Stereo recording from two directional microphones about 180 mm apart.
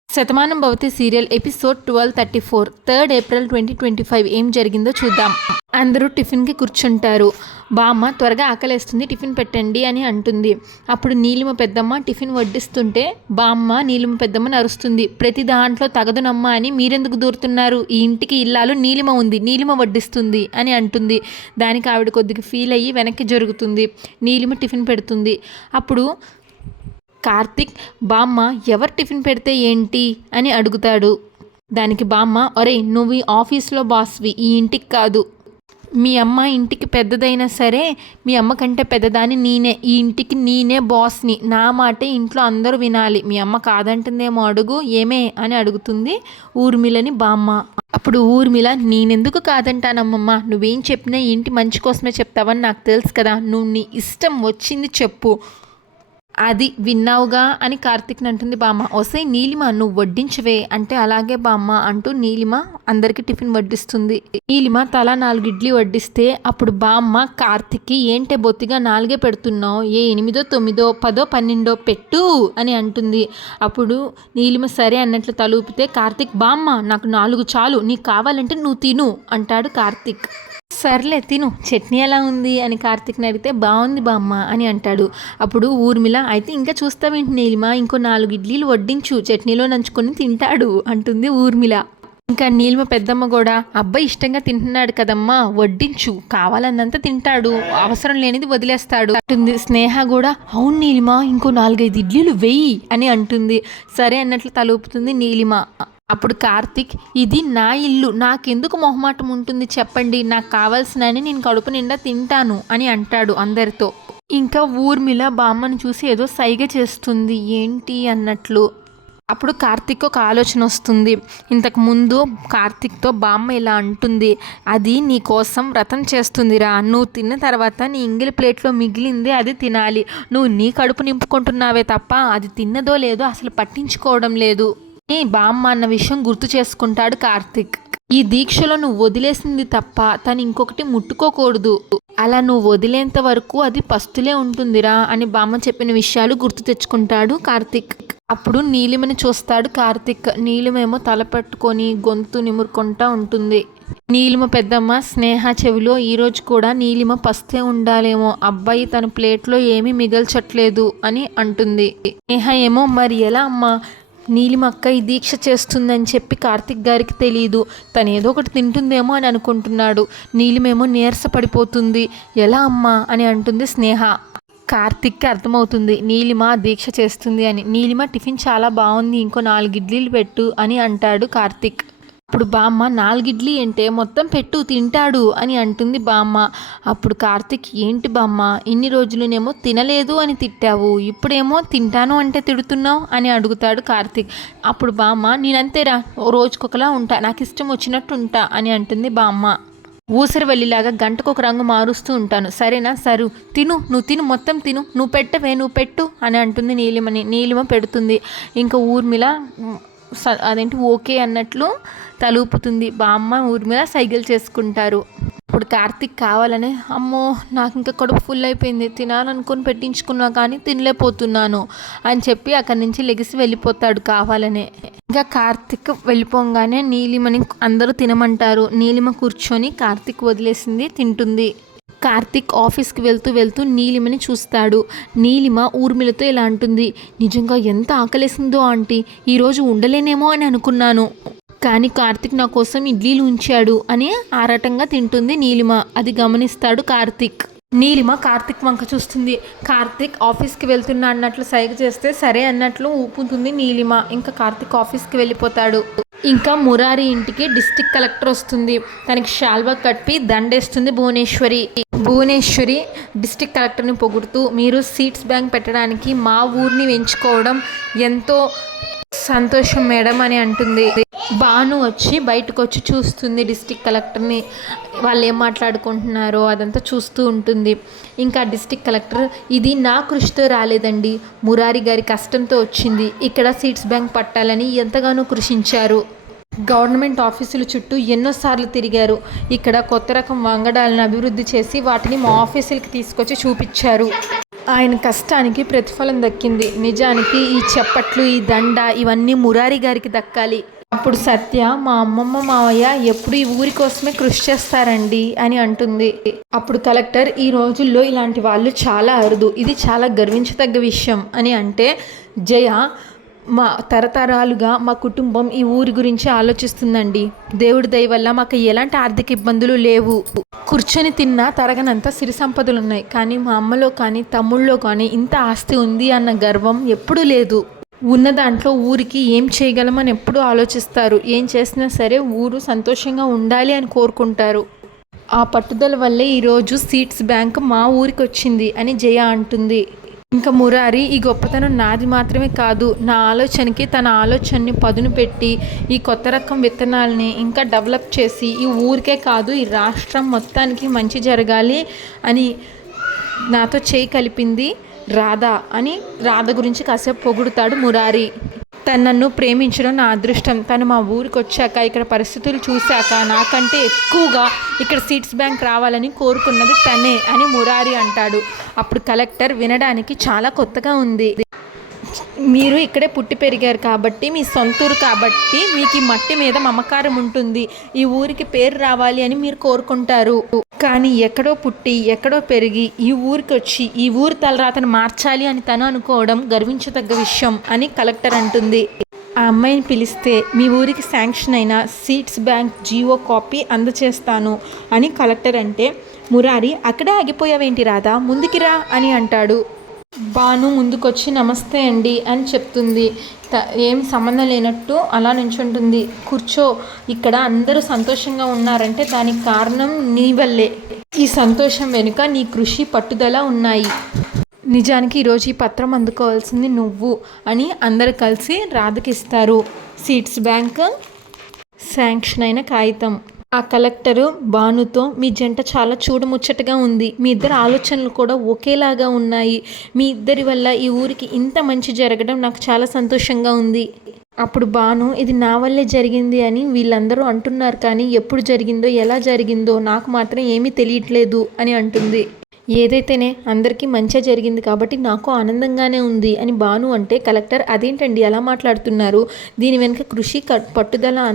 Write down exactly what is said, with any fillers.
Shatamanam Bhavati serial episode twelve thirty four third April twenty twenty five ఏం జరిగిందో చూద్దాం. అందరూ టిఫిన్కి కూర్చుంటారు. బామ్మ త్వరగా ఆకలేస్తుంది, టిఫిన్ పెట్టండి అని అంటుంది. అప్పుడు నీలిమ పెద్దమ్మ టిఫిన్ వడ్డిస్తుంటే బామ్మ నీలిమ పెద్దమ్మని అరుస్తుంది. ప్రతి దాంట్లో తగదునమ్మ అని మీరెందుకు దూరుతున్నారు? ఈ ఇంటికి ఇల్లాలు నీలిమ ఉంది, నీలిమ వడ్డిస్తుంది అని అంటుంది. దానికి ఆవిడ కొద్దిగా ఫీల్ అయ్యి వెనక్కి జరుగుతుంది. నీలిమ టిఫిన్ పెడుతుంది. అప్పుడు కార్తిక్ బామ్మ ఎవరు టిఫిన్ పెడితే ఏంటి అని అడుగుతాడు. దానికి బామ్మ, ఒరే నువ్వు ఈ ఆఫీస్లో బాస్వి, ఈ ఇంటికి కాదు. మీ అమ్మ ఇంటికి పెద్దదైనా సరే మీ అమ్మ కంటే పెద్దదాన్ని నేనే, ఈ ఇంటికి నేనే బాస్ని, నా మాటే ఇంట్లో అందరూ వినాలి. మీ అమ్మ కాదంటుందేమో అడుగు, ఏమే అని అడుగుతుంది ఊర్మిళని బామ్మ. అప్పుడు ఊర్మిళ, నేనెందుకు కాదంటానమ్మమ్మ, నువ్వేం చెప్పినా ఇంటి మంచి కోసమే చెప్తావని నాకు తెలుసు కదా, నువ్వు నీ ఇష్టం వచ్చింది చెప్పు, అది విన్నావుగా అని కార్తిక్ని అంటుంది బామ్మ. ఒసై నీలిమ నువ్వు వడ్డించవే అంటే అలాగే బామ్మ అంటూ నీలిమ అందరికీ టిఫిన్ వడ్డిస్తుంది. నీలిమ తలా నాలుగు ఇడ్లీ వడ్డిస్తే అప్పుడు బామ్మ కార్తిక్కి, ఏంటే బొత్తిగా నాలుగే పెడుతున్నావు, ఏ ఎనిమిదో తొమ్మిదో పదో పన్నెండో పెట్టు అని అంటుంది. అప్పుడు నీలిమ సరే అన్నట్లు తలూపితే కార్తిక్, బామ్మ నాకు నాలుగు చాలు, నీకు కావాలంటే నువ్వు తిను అంటాడు కార్తిక్. సర్లే తిను, చట్నీ ఎలా ఉంది అని కార్తిక్ని అడిగితే బాగుంది బామ్మ అని అంటాడు. అప్పుడు ఊర్మిళ, అయితే ఇంకా చూస్తావేంటి నీలిమ, ఇంకో నాలుగు ఇడ్లీలు వడ్డించు, చట్నీలో నంచుకొని తింటాడు అంటుంది ఊర్మిళ. ఇంకా నీలిమ పెద్దమ్మ కూడా, అబ్బాయి ఇష్టంగా తింటున్నాడు కదమ్మా వడ్డించు, కావాలన్నంత తింటాడు, అవసరం లేనిది వదిలేస్తాడు అంటుంది. స్నేహ కూడా, అవును నీలిమ ఇంకో నాలుగైదు ఇడ్లీలు వెయ్యి అని అంటుంది. సరే అన్నట్లు తలూపుతుంది నీలిమ. అప్పుడు కార్తిక్, ఇది నా ఇల్లు, నాకెందుకు మొహమాటం ఉంటుంది చెప్పండి, నాకు కావాల్సినని నేను కడుపు నిండా తింటాను అని అంటాడు అందరితో. ఇంకా ఊర్మిళ బామ్మని చూసి ఏదో సైగ చేస్తుంది ఏంటి అన్నట్లు. అప్పుడు కార్తిక్ ఒక ఆలోచన వస్తుంది. ఇంతకు ముందు కార్తిక్తో బామ్మ ఇలా అంటుంది, అది నీ కోసం వ్రతం చేస్తుందిరా, నువ్వు తిన్న తర్వాత నీ ఇంగిలి ప్లేట్లో మిగిలింది అది తినాలి, నువ్వు నీ కడుపు నింపుకుంటున్నావే తప్ప అది తిన్నదో లేదో అసలు పట్టించుకోవడం లేదు. బామ్మ అన్న విషయం గుర్తు చేసుకుంటాడు కార్తిక్. ఈ దీక్షలో నువ్వు వదిలేసింది తప్ప తను ఇంకొకటి ముట్టుకోకూడదు, అలా నువ్వు వదిలేంత వరకు అది పస్తులే ఉంటుందిరా అని బామ్మ చెప్పిన విషయాలు గుర్తు తెచ్చుకుంటాడు కార్తిక్. అప్పుడు నీలిమని చూస్తాడు కార్తిక్. నీలిమేమో తల పట్టుకొని గొంతు నిమురుకుంటా ఉంటుంది. నీలిమ పెద్దమ్మ స్నేహ చెవిలో, ఈరోజు కూడా నీలిమ పస్తే ఉండాలేమో, అబ్బాయి తన ప్లేట్లో ఏమీ మిగల్చట్లేదు అని అంటుంది. స్నేహ ఏమో, మరి ఎలా అమ్మా, నీలిమ అక్క ఈ దీక్ష చేస్తుందని చెప్పి కార్తిక్ గారికి తెలియదు, తను ఏదో ఒకటి తింటుందేమో అని అనుకుంటున్నాడు. నీలిమేమో నీరస పడిపోతుంది, ఎలా అమ్మా అని అంటుంది స్నేహ. కార్తిక్కి అర్థమవుతుంది నీలిమ దీక్ష చేస్తుంది అని. నీలిమ టిఫిన్ చాలా బాగుంది, ఇంకో నాలుగు ఇడ్లీలు పెట్టు అని అంటాడు కార్తిక్. అప్పుడు బామ్మ, నాలుగిడ్లీ అంటే మొత్తం పెట్టు తింటాడు అని అంటుంది బామ్మ. అప్పుడు కార్తిక్, ఏంటి బామ్మ ఇన్ని రోజులునేమో తినలేదు అని తిట్టావు, ఇప్పుడేమో తింటాను అంటే తిడుతున్నావు అని అడుగుతాడు కార్తిక్. అప్పుడు బామ్మ, నేనంతేరా, రోజుకొకలా ఉంటా, నాకు ఇష్టం వచ్చినట్టు ఉంటా అని అంటుంది బామ్మ. ఊసరవల్లిలాగా గంటకు ఒక రంగు మారుస్తూ ఉంటాను, సరేనా, సరు తిను, నువ్వు తిను, మొత్తం తిను, నువ్వు పెట్టవే నువ్వు పెట్టు అని అంటుంది నీలిమని. నీలిమ పెడుతుంది. ఇంకా ఊర్మిళ అదేంటి ఓకే అన్నట్లు తలూపుతుంది. బామ్మ ఊర్మిళ సైకిల్ చేసుకుంటారు. ఇప్పుడు కార్తిక్ కావాలనే, అమ్మో నాకు ఇంకా కడుపు ఫుల్ అయిపోయింది, తినాలనుకొని పెట్టించుకున్నా కానీ తినలేకపోతున్నాను అని చెప్పి అక్కడి నుంచి లెగిసి వెళ్ళిపోతాడు కావాలనే. ఇంకా కార్తిక్ వెళ్ళిపోగానే నీలిమని అందరూ తినమంటారు. నీలిమ కూర్చొని కార్తిక్ వదిలేసింది తింటుంది. కార్తిక్ ఆఫీస్కి వెళ్తూ వెళ్తూ నీలిమని చూస్తాడు. నీలిమ ఊర్మిళతో ఇలా అంటుంది, నిజంగా ఎంత ఆకలేసిందో ఆంటీ, ఈరోజు ఉండలేనేమో అని అనుకున్నాను. కానీ కార్తిక్ నా కోసం ఇడ్లీలు ఉంచాడు అని ఆరాటంగా తింటుంది నీలిమ. అది గమనిస్తాడు కార్తిక్. నీలిమ కార్తిక్ వంక చూస్తుంది. కార్తిక్ ఆఫీస్కి వెళ్తున్నా అన్నట్లు సైగ చేస్తే సరే అన్నట్లు ఊపుతుంది నీలిమ. ఇంకా కార్తిక్ ఆఫీస్కి వెళ్ళిపోతాడు. ఇంకా మురారి ఇంటికి డిస్ట్రిక్ట్ కలెక్టర్ వస్తుంది. తనకి షాల్వా కప్పి దండేస్తుంది భువనేశ్వరి. భువనేశ్వరి డిస్ట్రిక్ట్ కలెక్టర్ని పొగుడుతూ, మీరు సీడ్స్ బ్యాంక్ పెట్టడానికి మా ఊరిని ఎంచుకోవడం ఎంతో సంతోషం మేడం అని అంటుంది. భాను వచ్చి బయటకు వచ్చి చూస్తుంది డిస్ట్రిక్ట్ కలెక్టర్ని. వాళ్ళు ఏం మాట్లాడుకుంటున్నారో అదంతా చూస్తూ ఉంటుంది. ఇంకా డిస్ట్రిక్ట్ కలెక్టర్, ఇది నా కృషితో రాలేదండి, మురారి గారి కష్టంతో వచ్చింది. ఇక్కడ సీడ్స్ బ్యాంక్ పట్టాలని ఎంతగానో కృషించారు. గవర్నమెంట్ ఆఫీసుల చుట్టూ ఎన్నోసార్లు తిరిగారు. ఇక్కడ కొత్త రకం వంగడాలను అభివృద్ధి చేసి వాటిని మా ఆఫీసులకి తీసుకొచ్చి చూపించారు. ఆయన కష్టానికి ప్రతిఫలం దక్కింది. నిజానికి ఈ చప్పట్లు, ఈ దండ ఇవన్నీ మురారి గారికి దక్కాలి. అప్పుడు సత్య, మా అమ్మమ్మ మావయ్య ఎప్పుడు ఈ ఊరి కోసమే కృషి చేస్తారండి అని అంటుంది. అప్పుడు కలెక్టర్, ఈ రోజుల్లో ఇలాంటి వాళ్ళు చాలా అరుదు, ఇది చాలా గర్వించదగ్గ విషయం అని అంటే, జయ, మా తరతరాలుగా మా కుటుంబం ఈ ఊరి గురించి ఆలోచిస్తుందండి. దేవుడి దయ వల్ల మాకు ఎలాంటి ఆర్థిక ఇబ్బందులు లేవు. కూర్చొని తిన్నా తరగనంత సిరి సంపదలు ఉన్నాయి. కానీ మా అమ్మలో కానీ తమ్ముళ్ళలో కానీ ఇంత ఆస్తి ఉంది అన్న గర్వం ఎప్పుడూ లేదు. ఉన్న దాంట్లో ఊరికి ఏం చేయగలమని ఎప్పుడూ ఆలోచిస్తారు. ఏం చేసినా సరే ఊరు సంతోషంగా ఉండాలి అని కోరుకుంటారు. ఆ పట్టుదల వల్లే ఈరోజు సీడ్స్ బ్యాంక్ మా ఊరికి వచ్చింది అని జయ అంటుంది. ఇంకా మురారి, ఈ గొప్పతనం నాది మాత్రమే కాదు, నా ఆలోచనకి తన ఆలోచనని పదును పెట్టి ఈ కొత్త రకం విత్తనాలని ఇంకా డెవలప్ చేసి ఈ ఊరికే కాదు ఈ రాష్ట్రం మొత్తానికి మంచి జరగాలి అని నాతో చేయి కలిపింది రాధ అని రాధ గురించి కాసేపు పొగుడుతాడు మురారి. తను నన్ను ప్రేమించడం నా అదృష్టం. తను మా ఊరికి వచ్చాక ఇక్కడ పరిస్థితులు చూశాక నాకంటే ఎక్కువగా ఇక్కడ సీడ్స్ బ్యాంక్ రావాలని కోరుకున్నది తనే అని మురారి అంటాడు. అప్పుడు కలెక్టర్, వినడానికి చాలా కొత్తగా ఉంది. మీరు ఇక్కడే పుట్టి పెరిగారు కాబట్టి, మీ సొంతూరు కాబట్టి మీకు ఈ మట్టి మీద మమకారం ఉంటుంది. ఈ ఊరికి పేరు రావాలి అని మీరు కోరుకుంటారు. కానీ ఎక్కడో పుట్టి ఎక్కడో పెరిగి ఈ ఊరికి వచ్చి ఈ ఊరి తలరాతను మార్చాలి అని తను అనుకోవడం గర్వించదగ్గ విషయం అని కలెక్టర్ అంటుంది. ఆ అమ్మాయిని పిలిస్తే మీ ఊరికి శాంక్షన్ అయిన సీడ్స్ బ్యాంక్ జీవో కాపీ అందచేస్తాను అని కలెక్టర్ అంటే, మురారి, అక్కడే ఆగిపోయావేంటి రాధా, ముందుకిరా అని అంటాడు. భాను ముందుకొచ్చి నమస్తే అండి అని చెప్తుంది. ఏం సంబంధం లేనట్టు అలా నించుంటుంది. కూర్చో, ఇక్కడ అందరూ సంతోషంగా ఉన్నారంటే దానికి కారణం నీ వల్లే. ఈ సంతోషం వెనుక నీ కృషి, పట్టుదల ఉన్నాయి. నిజానికి ఈరోజు ఈ పత్రం అందుకోవాల్సింది నువ్వు అని అందరు కలిసి రాధకి ఇస్తారు. సీడ్స్ బ్యాంక్ శాంక్షన్ అయిన కాగితం. ఆ కలెక్టరు భానుతో, మీ జంట చాలా చూడముచ్చటగా ఉంది, మీ ఇద్దరు ఆలోచనలు కూడా ఒకేలాగా ఉన్నాయి, మీ ఇద్దరి వల్ల ఈ ఊరికి ఇంత మంచి జరగడం నాకు చాలా సంతోషంగా ఉంది. అప్పుడు భాను, ఇది నా వల్లే జరిగింది అని వీళ్ళందరూ అంటున్నారు, కానీ ఎప్పుడు జరిగిందో ఎలా జరిగిందో నాకు మాత్రం ఏమీ తెలియట్లేదు అని అంటుంది. ఏదైతేనే అందరికీ మంచిగా జరిగింది కాబట్టి నాకు ఆనందంగానే ఉంది అని భాను అంటే, కలెక్టర్, అదేంటండి అలా మాట్లాడుతున్నారు, దీని వెనుక కృషి పట్టుదల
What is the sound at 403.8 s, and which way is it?
Speech, 20° right (ahead or behind).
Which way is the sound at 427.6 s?
35° right (ahead or behind).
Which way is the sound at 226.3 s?
45° right (ahead or behind).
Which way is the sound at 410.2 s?
45° right (ahead or behind).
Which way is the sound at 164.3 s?
40° right (ahead or behind).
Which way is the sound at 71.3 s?
35° right (ahead or behind).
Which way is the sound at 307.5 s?
30° right (ahead or behind).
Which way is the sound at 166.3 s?
40° right (ahead or behind).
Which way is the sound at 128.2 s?
45° right (ahead or behind).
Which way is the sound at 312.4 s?
40° right (ahead or behind).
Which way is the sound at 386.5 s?
40° right (ahead or behind).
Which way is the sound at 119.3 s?
45° right (ahead or behind).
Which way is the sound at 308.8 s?
45° right (ahead or behind).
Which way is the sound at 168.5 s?
45° right (ahead or behind).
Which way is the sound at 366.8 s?
45° right (ahead or behind).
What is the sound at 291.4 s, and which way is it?
Speech, 30° right (ahead or behind).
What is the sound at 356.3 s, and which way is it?
A woman's voice, 35° right (ahead or behind).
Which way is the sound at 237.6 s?
40° right (ahead or behind).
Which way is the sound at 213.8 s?
40° right (ahead or behind).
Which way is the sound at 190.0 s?
35° right (ahead or behind).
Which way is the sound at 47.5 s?
45° right (ahead or behind).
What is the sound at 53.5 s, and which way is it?
A woman's voice, 25° right (ahead or behind).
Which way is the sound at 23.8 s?
40° right (ahead or behind).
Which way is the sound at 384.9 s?
65° right (ahead or behind).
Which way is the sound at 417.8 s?
50° right (ahead or behind).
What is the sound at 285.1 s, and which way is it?
Speech, 45° right (ahead or behind).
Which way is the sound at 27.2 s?
40° right (ahead or behind).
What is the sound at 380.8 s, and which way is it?
A woman's voice, 50° right (ahead or behind).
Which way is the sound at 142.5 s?
45° right (ahead or behind).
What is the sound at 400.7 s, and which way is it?
A woman's voice, 30° right (ahead or behind).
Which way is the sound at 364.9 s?
50° right (ahead or behind).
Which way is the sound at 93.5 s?
55° right (ahead or behind).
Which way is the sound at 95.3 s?
45° right (ahead or behind).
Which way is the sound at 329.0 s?
60° right (ahead or behind).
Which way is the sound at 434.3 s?
45° right (ahead or behind).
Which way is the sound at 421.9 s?
40° right (ahead or behind).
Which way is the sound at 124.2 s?
60° right (ahead or behind).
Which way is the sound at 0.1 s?
35° right (ahead or behind).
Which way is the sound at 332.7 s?
35° right (ahead or behind).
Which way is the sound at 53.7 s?
45° right (ahead or behind).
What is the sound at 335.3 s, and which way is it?
A woman's voice, 30° right (ahead or behind).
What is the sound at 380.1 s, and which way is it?
A woman's voice, 40° right (ahead or behind).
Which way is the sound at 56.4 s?
50° right (ahead or behind).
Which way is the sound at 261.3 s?
40° right (ahead or behind).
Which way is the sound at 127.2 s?
60° right (ahead or behind).